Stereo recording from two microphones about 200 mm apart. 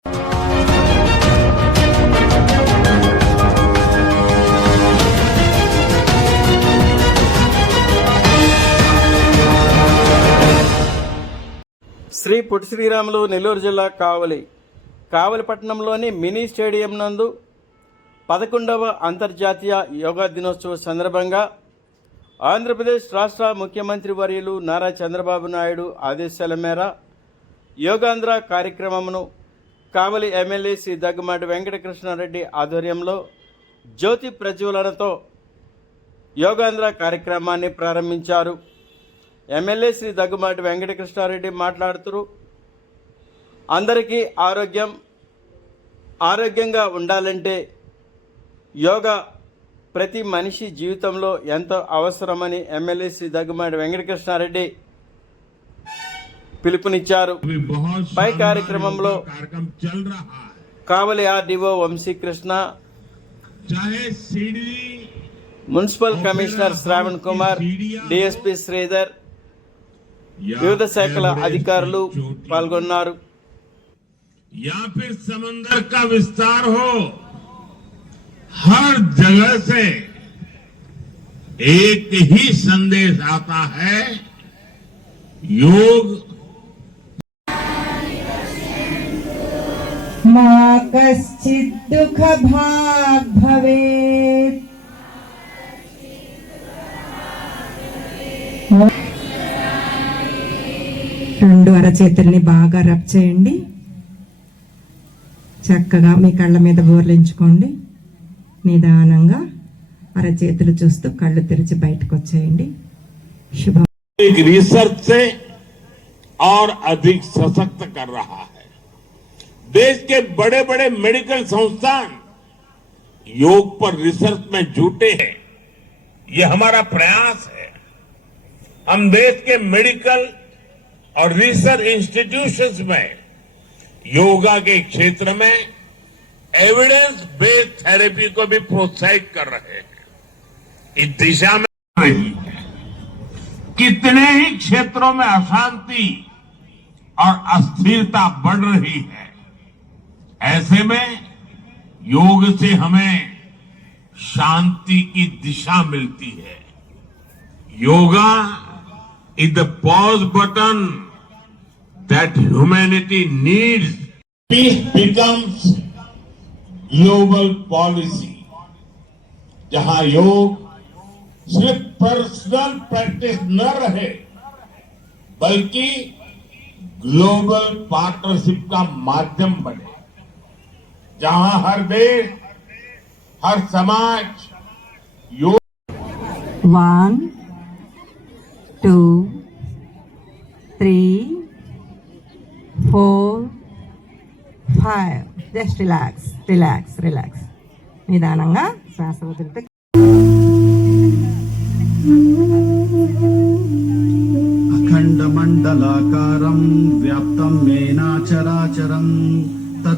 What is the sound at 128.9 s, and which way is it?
A man's voice, 40° right (ahead or behind).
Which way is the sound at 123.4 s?
Centre (ahead or behind).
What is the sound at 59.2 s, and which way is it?
A man's voice, 45° right (ahead or behind).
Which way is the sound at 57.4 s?
50° right (ahead or behind).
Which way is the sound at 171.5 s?
35° right (ahead or behind).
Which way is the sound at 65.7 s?
10° left (ahead or behind).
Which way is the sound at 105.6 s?
5° right (ahead or behind).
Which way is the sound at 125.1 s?
40° right (ahead or behind).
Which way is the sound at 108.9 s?
20° right (ahead or behind).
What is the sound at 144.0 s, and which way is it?
A man's voice, centre (ahead or behind).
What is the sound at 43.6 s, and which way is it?
A man's voice, 10° left (ahead or behind).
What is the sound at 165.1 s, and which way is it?
A man's voice, 35° right (ahead or behind).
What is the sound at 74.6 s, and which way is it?
A man's voice, 45° right (ahead or behind).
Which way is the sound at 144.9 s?
15° right (ahead or behind).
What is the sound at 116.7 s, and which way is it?
A man's voice, 10° left (ahead or behind).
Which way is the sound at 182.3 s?
45° left (ahead or behind).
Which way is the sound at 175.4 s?
30° right (ahead or behind).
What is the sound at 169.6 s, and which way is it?
A man's voice, 35° right (ahead or behind).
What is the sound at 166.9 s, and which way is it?
A man's voice, 35° right (ahead or behind).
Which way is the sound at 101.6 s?
20° right (ahead or behind).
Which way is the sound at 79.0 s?
50° right (ahead or behind).